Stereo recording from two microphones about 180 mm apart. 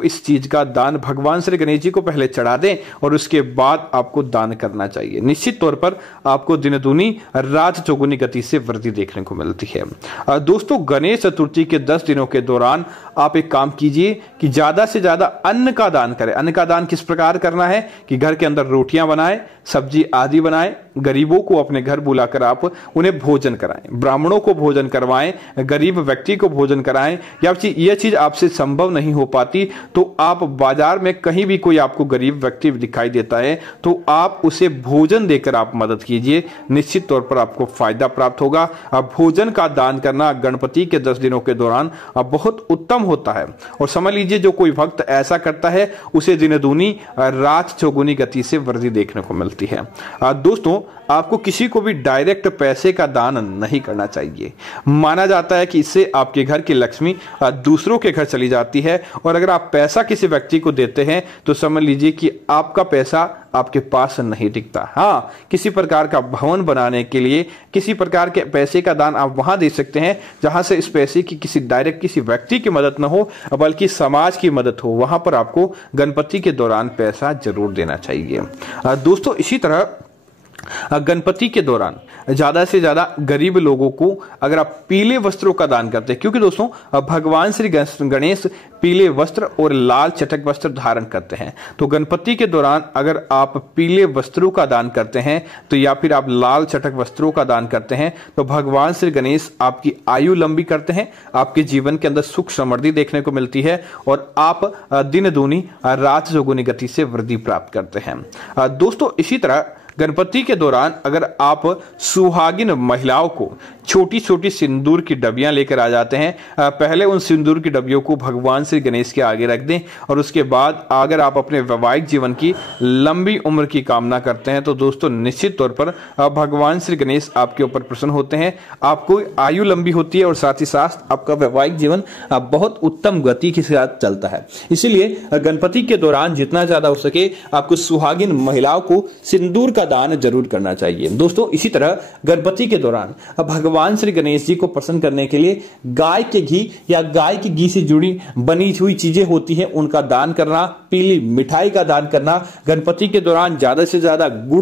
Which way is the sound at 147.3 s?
40° right (ahead or behind).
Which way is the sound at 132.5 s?
5° right (ahead or behind).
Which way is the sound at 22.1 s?
5° left (ahead or behind).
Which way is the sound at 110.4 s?
Centre (ahead or behind).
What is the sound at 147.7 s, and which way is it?
Speech, 15° right (ahead or behind).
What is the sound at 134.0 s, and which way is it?
Speech, 20° right (ahead or behind).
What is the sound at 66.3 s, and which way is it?
Speech, centre (ahead or behind).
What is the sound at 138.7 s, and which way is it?
Speech, 15° right (ahead or behind).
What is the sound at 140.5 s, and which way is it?
Speech, 15° right (ahead or behind).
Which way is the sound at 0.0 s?
Centre (ahead or behind).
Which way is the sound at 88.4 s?
Centre (ahead or behind).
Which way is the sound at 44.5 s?
5° left (ahead or behind).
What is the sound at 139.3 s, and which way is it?
Speech, 35° right (ahead or behind).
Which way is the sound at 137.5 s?
Centre (ahead or behind).